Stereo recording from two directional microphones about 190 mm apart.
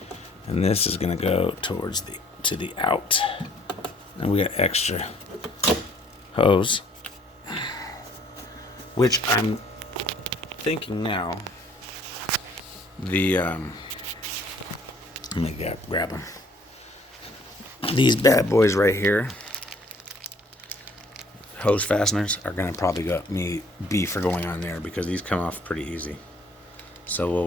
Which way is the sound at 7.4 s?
25° left (ahead or behind).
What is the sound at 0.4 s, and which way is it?
Speech, 35° left (ahead or behind).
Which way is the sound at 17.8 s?
25° left (ahead or behind).